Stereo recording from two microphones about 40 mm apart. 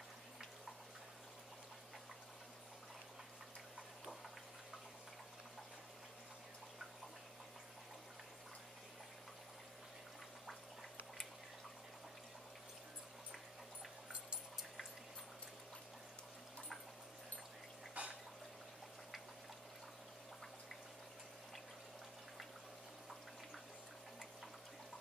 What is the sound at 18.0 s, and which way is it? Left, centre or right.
Water, right.